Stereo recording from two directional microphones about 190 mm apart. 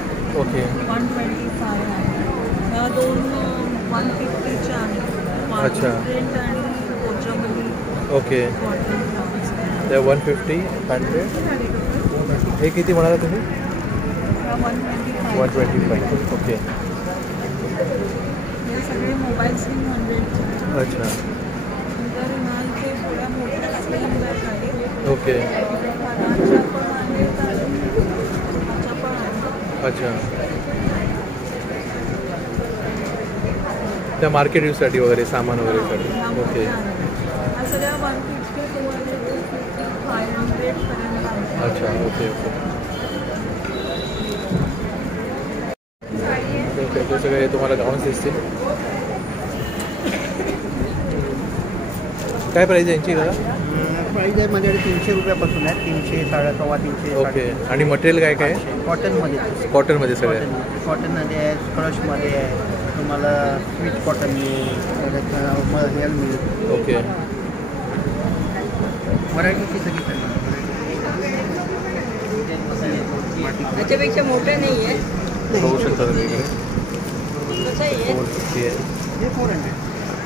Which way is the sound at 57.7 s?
5° left (ahead or behind).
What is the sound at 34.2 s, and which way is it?
Speech, 5° right (ahead or behind).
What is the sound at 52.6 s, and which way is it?
Speech, 5° left (ahead or behind).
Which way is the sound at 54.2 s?
25° right (ahead or behind).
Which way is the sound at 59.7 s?
5° left (ahead or behind).